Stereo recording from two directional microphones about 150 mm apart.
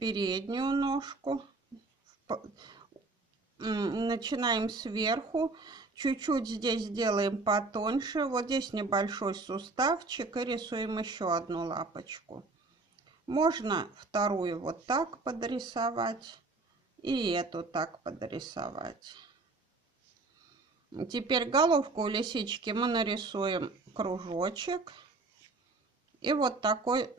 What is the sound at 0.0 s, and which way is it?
Speech, 30° right (ahead or behind).